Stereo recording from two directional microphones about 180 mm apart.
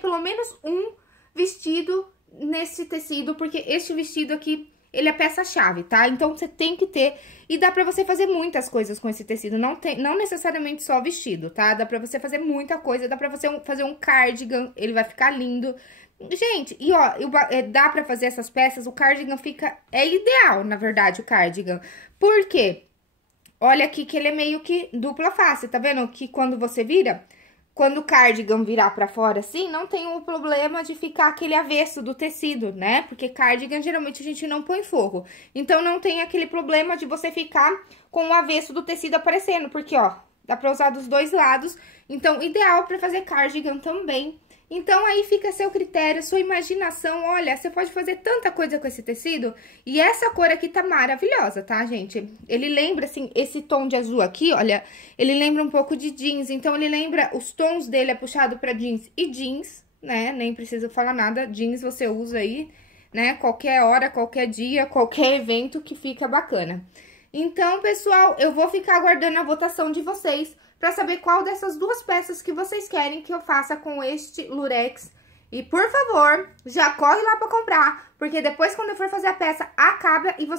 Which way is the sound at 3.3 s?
45° left (ahead or behind).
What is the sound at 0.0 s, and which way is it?
Speech, 15° left (ahead or behind).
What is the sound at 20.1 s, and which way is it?
A woman's voice, 55° left (ahead or behind).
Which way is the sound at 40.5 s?
35° left (ahead or behind).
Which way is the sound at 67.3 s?
50° left (ahead or behind).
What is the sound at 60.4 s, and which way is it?
Speech, 45° left (ahead or behind).